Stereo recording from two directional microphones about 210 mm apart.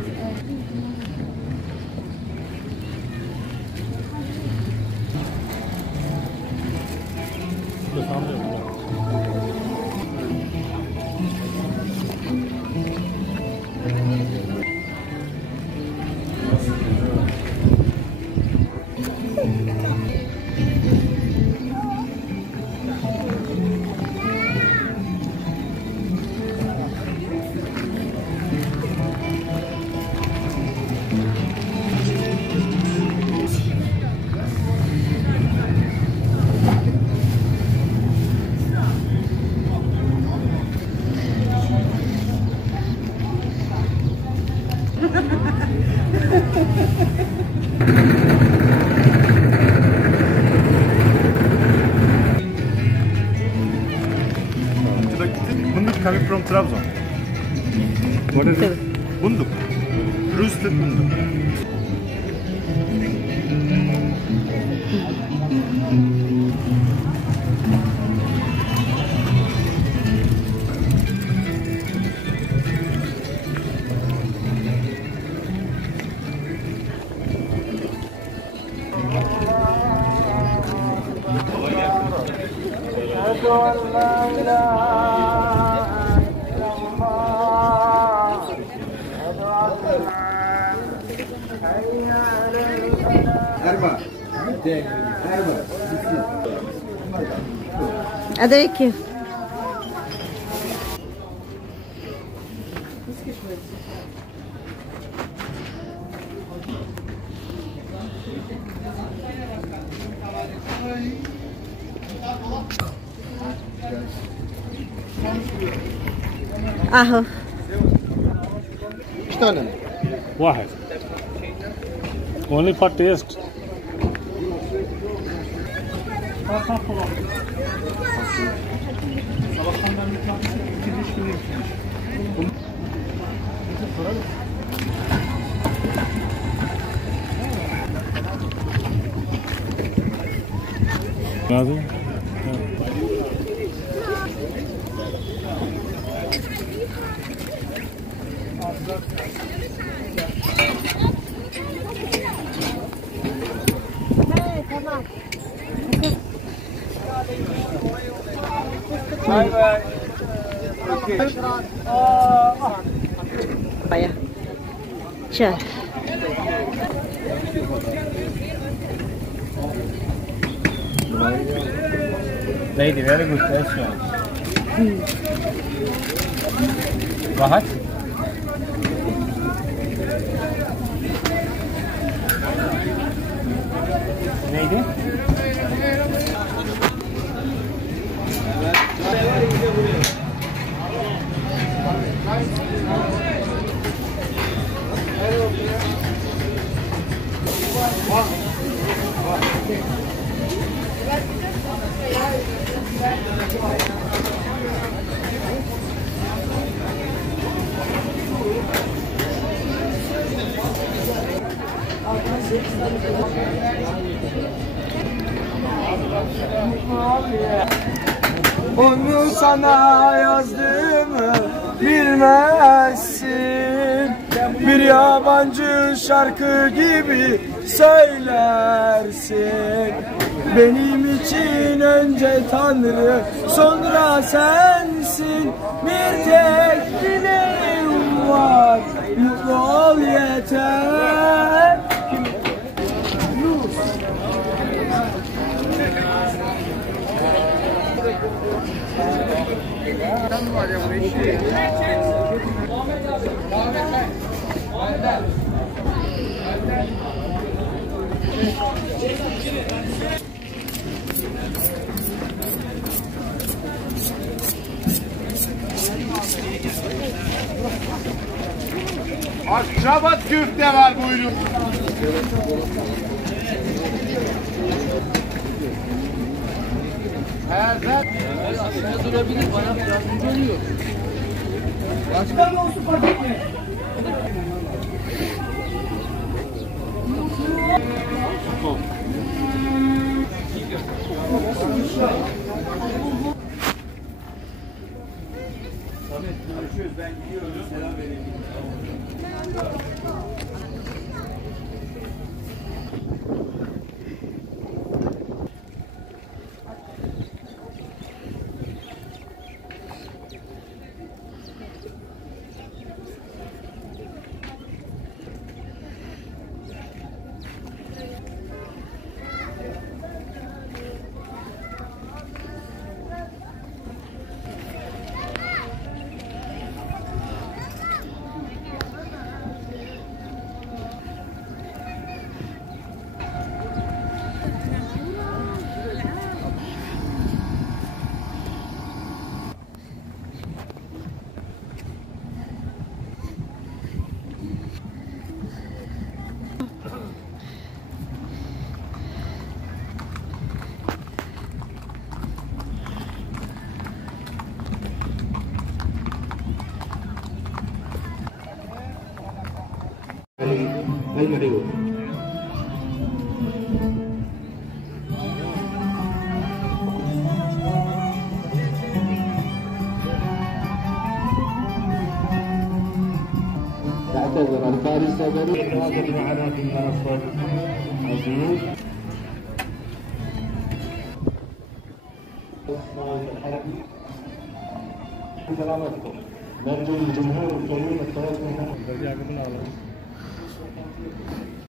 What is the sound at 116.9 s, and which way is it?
A woman's voice, 5° right (ahead or behind).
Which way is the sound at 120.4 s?
30° left (ahead or behind).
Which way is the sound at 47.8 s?
50° left (ahead or behind).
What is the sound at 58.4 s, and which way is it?
Speech, 40° right (ahead or behind).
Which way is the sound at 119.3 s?
25° right (ahead or behind).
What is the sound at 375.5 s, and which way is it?
A man's voice, 45° left (ahead or behind).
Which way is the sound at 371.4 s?
15° right (ahead or behind).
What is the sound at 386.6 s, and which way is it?
A man's voice, 25° right (ahead or behind).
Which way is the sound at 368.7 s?
15° left (ahead or behind).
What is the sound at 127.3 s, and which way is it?
Children playing, 50° right (ahead or behind).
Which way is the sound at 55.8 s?
5° right (ahead or behind).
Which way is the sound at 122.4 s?
30° left (ahead or behind).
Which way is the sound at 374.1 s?
20° left (ahead or behind).